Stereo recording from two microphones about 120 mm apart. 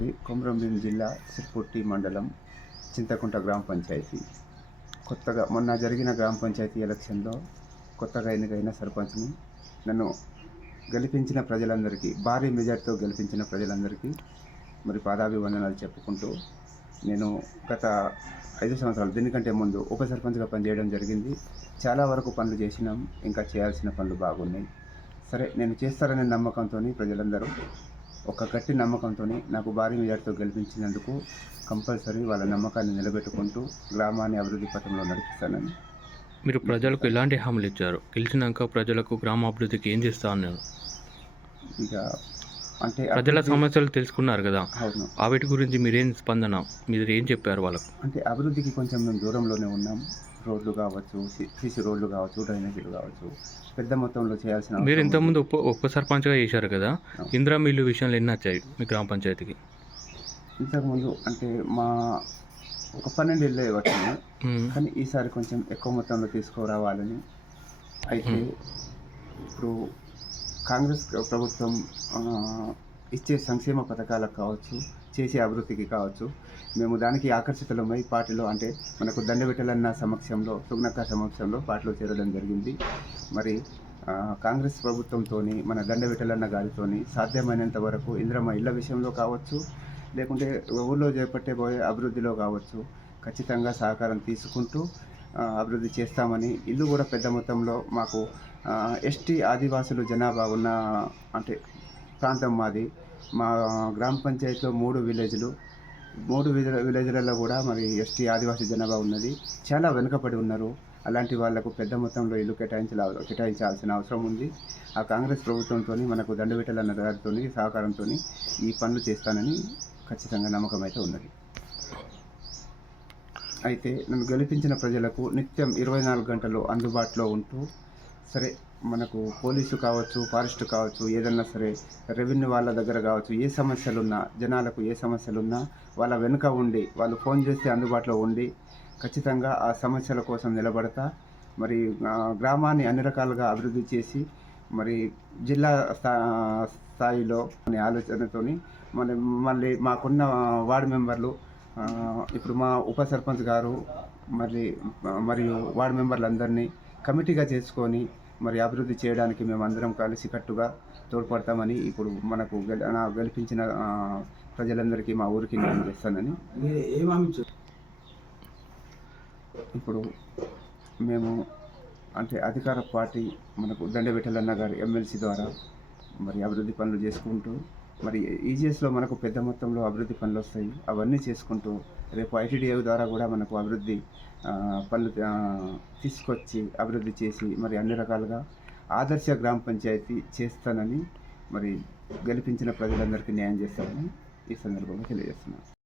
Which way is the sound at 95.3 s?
20° left (ahead or behind).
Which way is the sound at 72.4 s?
5° left (ahead or behind).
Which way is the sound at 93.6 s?
10° left (ahead or behind).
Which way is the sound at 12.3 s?
25° left (ahead or behind).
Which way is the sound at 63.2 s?
25° left (ahead or behind).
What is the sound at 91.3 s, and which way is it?
Speech, 30° left (ahead or behind).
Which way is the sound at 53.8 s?
20° left (ahead or behind).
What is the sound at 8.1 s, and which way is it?
Speech, 20° left (ahead or behind).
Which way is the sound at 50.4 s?
20° left (ahead or behind).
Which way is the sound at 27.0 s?
35° left (ahead or behind).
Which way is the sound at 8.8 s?
35° left (ahead or behind).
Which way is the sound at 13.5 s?
35° left (ahead or behind).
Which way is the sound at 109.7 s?
15° left (ahead or behind).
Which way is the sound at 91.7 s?
15° left (ahead or behind).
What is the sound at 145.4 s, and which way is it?
Speech, 15° left (ahead or behind).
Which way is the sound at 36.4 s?
10° left (ahead or behind).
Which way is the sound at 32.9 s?
35° left (ahead or behind).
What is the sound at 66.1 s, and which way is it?
Speech, 10° left (ahead or behind).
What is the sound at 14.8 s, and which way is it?
Speech, 20° left (ahead or behind).